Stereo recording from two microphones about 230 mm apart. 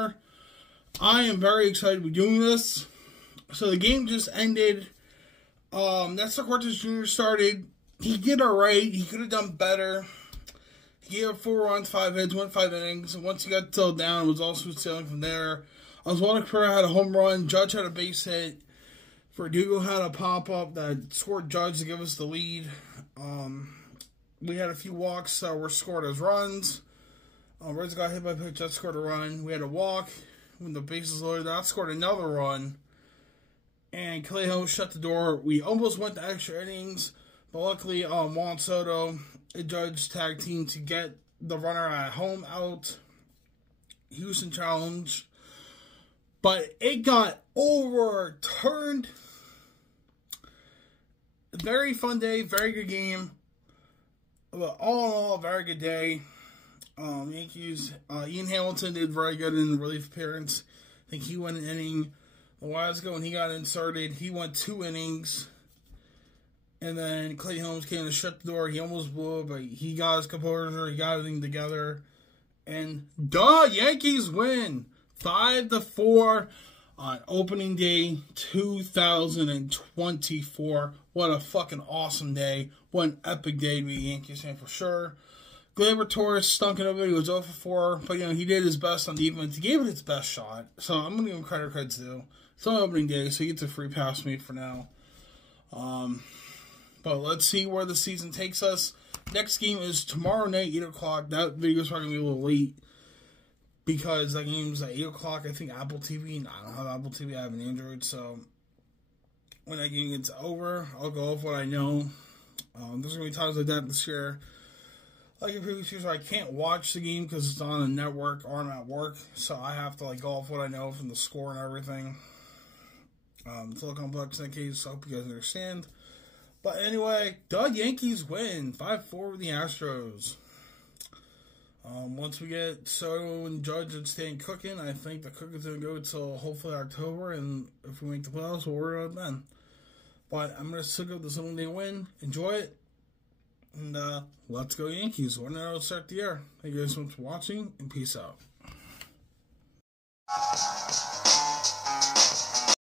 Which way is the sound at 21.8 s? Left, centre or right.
Centre.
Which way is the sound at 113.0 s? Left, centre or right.
Centre.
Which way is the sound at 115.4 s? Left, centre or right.
Centre.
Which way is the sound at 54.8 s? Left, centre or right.
Centre.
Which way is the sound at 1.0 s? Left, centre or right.
Centre.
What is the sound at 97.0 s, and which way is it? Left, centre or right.
Speech, centre.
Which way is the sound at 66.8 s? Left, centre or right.
Centre.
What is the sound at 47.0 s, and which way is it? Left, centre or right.
Speech, centre.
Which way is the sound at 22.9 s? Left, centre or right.
Centre.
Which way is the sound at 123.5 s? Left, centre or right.
Centre.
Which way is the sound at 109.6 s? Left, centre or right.
Centre.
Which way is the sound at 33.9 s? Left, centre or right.
Centre.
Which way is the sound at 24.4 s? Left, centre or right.
Centre.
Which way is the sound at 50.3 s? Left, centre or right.
Centre.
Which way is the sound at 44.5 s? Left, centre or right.
Centre.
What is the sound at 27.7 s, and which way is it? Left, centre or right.
A man's voice, centre.